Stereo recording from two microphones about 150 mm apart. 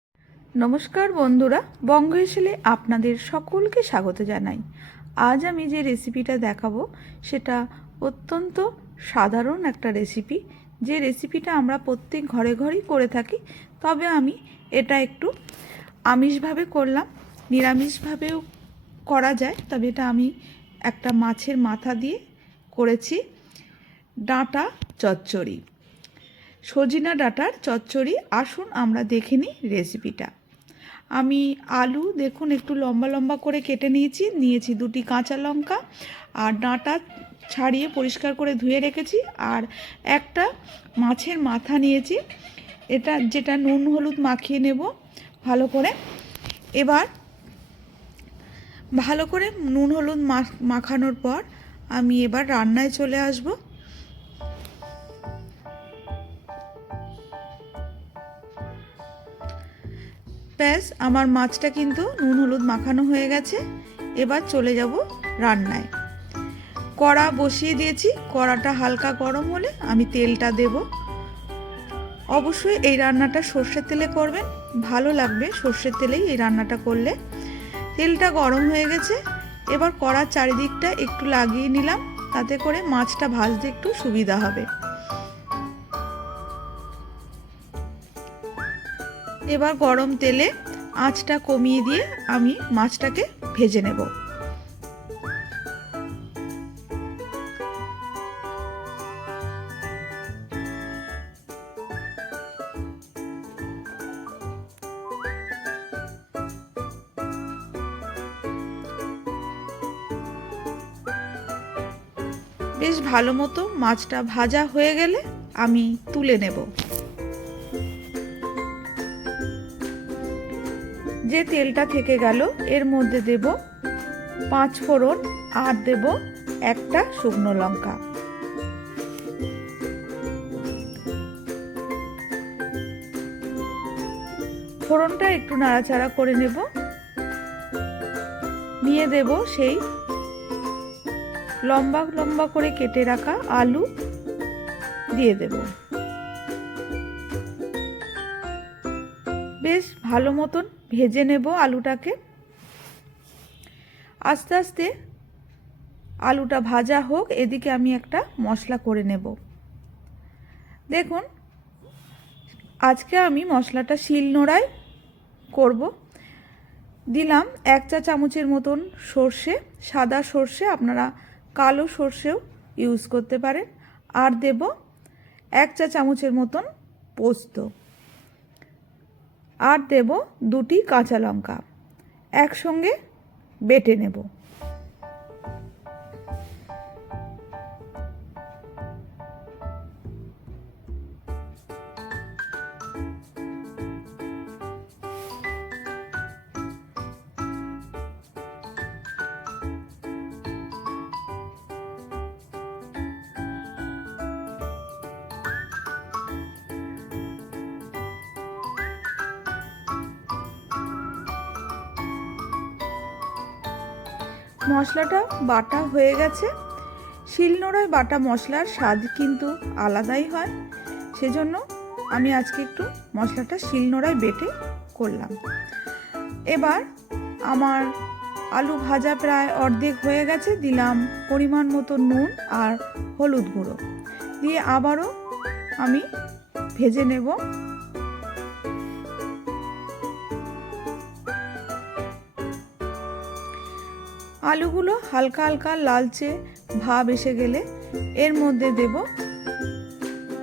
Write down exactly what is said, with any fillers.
নমস্কার বন্ধুরা, বঙ্গহেসেলে আপনাদের সকলকে স্বাগত জানাই। আজ আমি যে রেসিপিটা দেখাবো সেটা অত্যন্ত সাধারণ একটা রেসিপি, যে রেসিপিটা আমরা প্রত্যেক ঘরে ঘরেই করে থাকি। তবে আমি এটা একটু আমিষভাবে করলাম, নিরামিষভাবেও করা যায়, তবে এটা আমি একটা মাছের মাথা দিয়ে করেছি। ডাঁটা চচ্চড়ি, সজিনা ডাঁটার চচ্চড়ি। আসুন আমরা দেখে নিই রেসিপিটা। আমি আলু দেখুন একটু লম্বা লম্বা করে কেটে নিয়েছি, নিয়েছি দুটি কাঁচা লঙ্কা, আর ডাঁটা ছাড়িয়ে পরিষ্কার করে ধুয়ে রেখেছি, আর একটা মাছের মাথা নিয়েছি, এটা যেটা নুন হলুদ মাখিয়ে নেব ভালো করে। এবার ভালো করে নুন হলুদ মাখানোর পর আমি এবার রান্নায় চলে আসব। ব্যাস, আমার মাছটা কিন্তু নুন হলুদ মাখানো হয়ে গেছে। এবার চলে যাব রান্নায়। কড়া বসিয়ে দিয়েছি, কড়াটা হালকা গরম হলে আমি তেলটা দেব। অবশ্যই এই রান্নাটা সর্ষের তেলে করবেন, ভালো লাগবে সর্ষের তেলেই এই রান্নাটা করলে। তেলটা গরম হয়ে গেছে, এবার কড়ার চারিদিকটা একটু লাগিয়ে নিলাম, তাতে করে মাছটা ভাজতে একটু সুবিধা হবে। এবার গরম তেলে আঁচটা কমিয়ে দিয়ে আমি মাছটাকে ভেজে নেব। বেশ ভালো মতো মাছটা ভাজা হয়ে গেলে আমি তুলে নেব। যে তেলটা থেকে গেল এর মধ্যে দেব পাঁচ ফোড়ন আর দেব একটা শুকনো লঙ্কা। ফোড়নটা একটু নাড়াচাড়া করে নেব, নিয়ে দেব সেই লম্বা লম্বা করে কেটে রাখা আলু দিয়ে দেব। বেশ ভালো মতন ভেজে নেব আলুটাকে। আস্তে আস্তে আলুটা ভাজা হোক, এদিকে আমি একটা মশলা করে নেব। দেখুন আজকে আমি মশলাটা শিলনোড়ায় করব। দিলাম এক চা চামচের মতন সর্ষে, সাদা সর্ষে, আপনারা কালো সর্ষেও ইউজ করতে পারেন। আর দেব এক চা চামচের মতন পোস্ত, আর দেব দুটি কাঁচা লঙ্কা, একসঙ্গে বেটে নেব। মশলাটা বাটা হয়ে গেছে। শিলনোড়ায় বাটা মশলার স্বাদ কিন্তু আলাদাই হয়, সেজন্য আমি আজকে একটু মশলাটা শিলনোড়ায় বেটে করলাম। এবার আমার আলু ভাজা প্রায় অর্ধেক হয়ে গেছে, দিলাম পরিমাণ মতো নুন আর হলুদ গুঁড়ো দিয়ে আবারও আমি ভেজে নেব। আলুগুলো হালকা হালকা লালচে ভাব এসে গেলে এর মধ্যে দেব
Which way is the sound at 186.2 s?
5° right (ahead or behind).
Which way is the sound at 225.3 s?
Centre (ahead or behind).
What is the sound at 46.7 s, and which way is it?
Speech, 15° right (ahead or behind).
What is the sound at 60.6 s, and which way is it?
Speech, 10° right (ahead or behind).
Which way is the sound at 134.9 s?
10° right (ahead or behind).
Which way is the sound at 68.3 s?
10° right (ahead or behind).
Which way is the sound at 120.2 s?
Centre (ahead or behind).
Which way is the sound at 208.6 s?
Centre (ahead or behind).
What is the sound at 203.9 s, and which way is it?
Music, 15° right (ahead or behind).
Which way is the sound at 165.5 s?
15° right (ahead or behind).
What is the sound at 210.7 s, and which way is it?
Music, 5° right (ahead or behind).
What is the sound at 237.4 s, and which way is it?
Music, centre (ahead or behind).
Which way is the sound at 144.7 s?
5° right (ahead or behind).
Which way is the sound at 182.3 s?
15° right (ahead or behind).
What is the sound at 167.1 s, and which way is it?
A woman's voice, 15° right (ahead or behind).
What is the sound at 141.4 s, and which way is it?
A woman's voice, 5° right (ahead or behind).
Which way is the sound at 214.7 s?
20° right (ahead or behind).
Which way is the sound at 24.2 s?
10° right (ahead or behind).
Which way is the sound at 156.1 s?
10° right (ahead or behind).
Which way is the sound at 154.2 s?
10° right (ahead or behind).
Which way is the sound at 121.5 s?
10° right (ahead or behind).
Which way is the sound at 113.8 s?
10° right (ahead or behind).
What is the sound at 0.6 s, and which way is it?
A woman's voice, 10° right (ahead or behind).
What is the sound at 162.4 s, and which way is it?
A woman's voice, 10° right (ahead or behind).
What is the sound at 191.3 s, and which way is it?
Music, centre (ahead or behind).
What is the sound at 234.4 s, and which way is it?
Speech, 20° right (ahead or behind).